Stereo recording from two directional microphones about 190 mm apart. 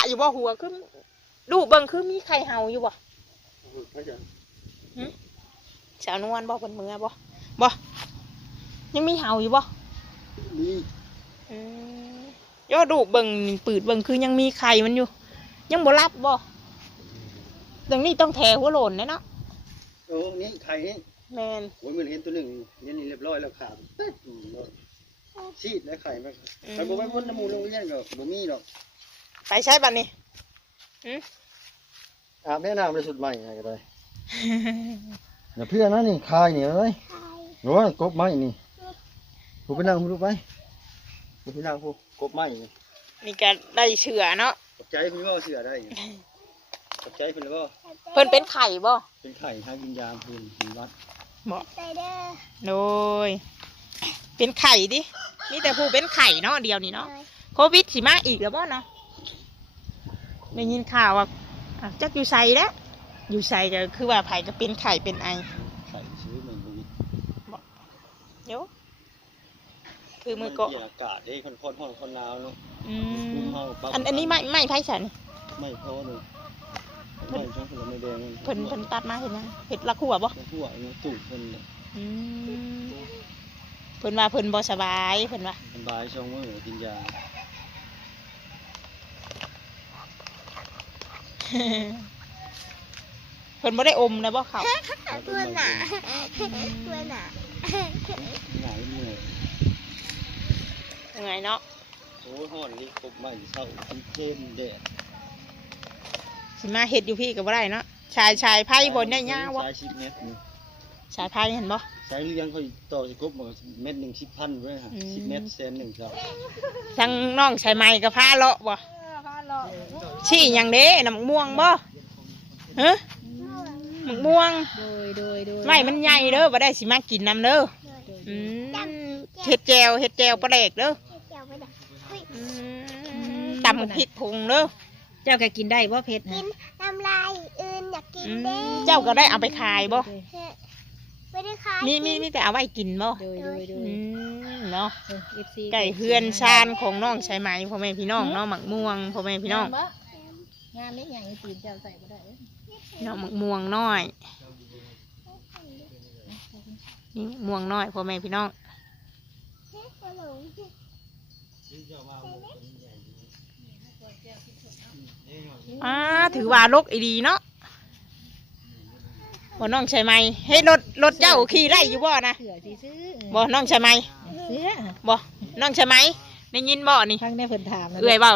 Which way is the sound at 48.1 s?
Centre (ahead or behind).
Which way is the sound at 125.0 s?
45° left (ahead or behind).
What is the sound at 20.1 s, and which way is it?
Speech, 50° left (ahead or behind).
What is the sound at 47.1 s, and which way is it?
Speech, 40° left (ahead or behind).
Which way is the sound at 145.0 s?
50° left (ahead or behind).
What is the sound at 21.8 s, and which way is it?
Speech, 50° left (ahead or behind).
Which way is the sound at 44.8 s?
50° left (ahead or behind).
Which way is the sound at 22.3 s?
50° left (ahead or behind).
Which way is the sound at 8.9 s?
10° left (ahead or behind).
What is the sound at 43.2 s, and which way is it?
Speech, centre (ahead or behind).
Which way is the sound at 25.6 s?
50° left (ahead or behind).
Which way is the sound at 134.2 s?
10° right (ahead or behind).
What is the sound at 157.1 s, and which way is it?
Speech, centre (ahead or behind).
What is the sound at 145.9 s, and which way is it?
Speech, centre (ahead or behind).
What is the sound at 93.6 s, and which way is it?
Speech, centre (ahead or behind).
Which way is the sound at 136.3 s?
5° right (ahead or behind).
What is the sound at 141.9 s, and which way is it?
A woman's voice, 10° right (ahead or behind).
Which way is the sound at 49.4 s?
40° left (ahead or behind).